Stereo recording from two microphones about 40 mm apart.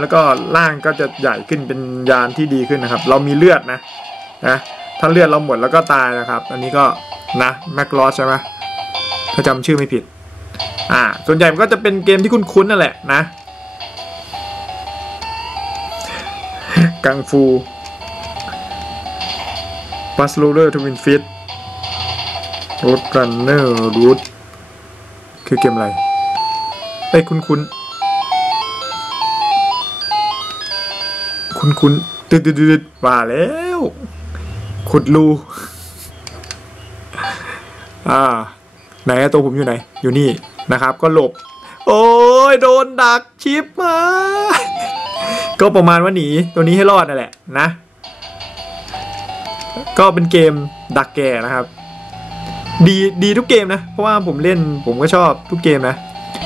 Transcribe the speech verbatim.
แล้วก็ร่างก็จะใหญ่ขึ้นเป็นยานที่ดีขึ้นนะครับเรามีเลือดนะนะถ้าเลือดเราหมดแล้วก็ตายนะครับอันนี้ก็นะแม็กลอสใช่ไหมถ้าจำชื่อไม่ผิดอ่าส่วนใหญ่มันก็จะเป็นเกมที่คุ้นๆนั่นแหละนะกังฟูบัสโรเลอร์ทวินฟิตรถรันเนอร์รูทคือเกมอะไรเอ้ยคุ้นๆคุ้นๆตึ๊ดๆว่าแล้วขุดรูอ่าไหนตัวผมอยู่ไหนอยู่นี่นะครับก็หลบโอ้ยโดนดักชิปมาก็ประมาณว่าหนีตัวนี้ให้รอดนั่นแหละนะก็เป็นเกมดักแก่นะครับดีดีทุกเกมนะเพราะว่าผมเล่นผมก็ชอบทุกเกมนะ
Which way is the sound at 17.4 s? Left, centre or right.
Right.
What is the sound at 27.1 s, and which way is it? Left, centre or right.
Music, centre.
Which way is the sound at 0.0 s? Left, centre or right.
Centre.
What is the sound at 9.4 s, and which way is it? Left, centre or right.
Speech, centre.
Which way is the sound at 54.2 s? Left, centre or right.
Centre.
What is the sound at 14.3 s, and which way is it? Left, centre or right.
Music, right.